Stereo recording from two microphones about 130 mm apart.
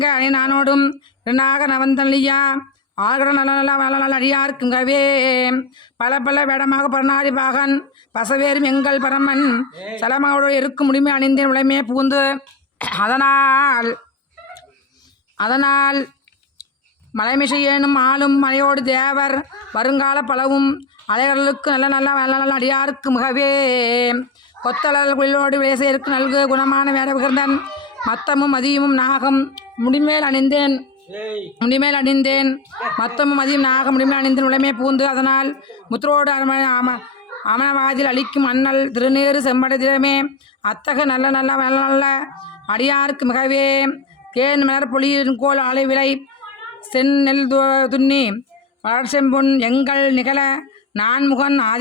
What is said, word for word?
நானோடும் நாக நவந்தல்லியா ஆகிற நல்ல நல்ல நல்ல நல்ல அடியார்க்குங்கவே பல பல வேடமாக பரநாதி பாகன் பசவேறும் எங்கள் பரமன் சலமோடு இருக்கும் முடிமை அணிந்த உடைமையே பூந்து அதனால் அதனால் மலைமிசையேனும் ஆளும் மலையோடு தேவர் வருங்கால பலவும் அலைகளுக்கு நல்ல நல்ல நல்ல நல்ல அடியாருக்கு மிகவே கொத்தளர் குளிரோடு விளைசேருக்கு நல்கு குணமான வேட விகர்ந்தன் மத்தமும் மதியமும் நாகம் முடிமேல் அணிந்தேன் முடிமேல் அணிந்தேன் மத்தமும் மதியம் நாகம் முடிமேல் அணிந்தேன் உடைமை பூந்து அதனால் முத்திரோடு அம அமனவாதில் அளிக்கும் அண்ணல் திருநீறு செம்படை திறமே அத்தக நல்ல நல்ல நல்ல நல்ல அடியாருக்கு மிகவே தேன் மலர் பொழியின்கோள் ஆலை விளை செந்நெல் துண்ணி வளர்ச்செம்பொன் எங்கள் நிகழ நான்முகன் ஆதி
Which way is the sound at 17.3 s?
35° left (ahead or behind).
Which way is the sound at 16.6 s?
30° left (ahead or behind).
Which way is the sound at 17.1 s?
30° left (ahead or behind).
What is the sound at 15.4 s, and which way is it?
Speech, 30° left (ahead or behind).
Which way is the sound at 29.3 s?
25° left (ahead or behind).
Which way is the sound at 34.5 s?
40° left (ahead or behind).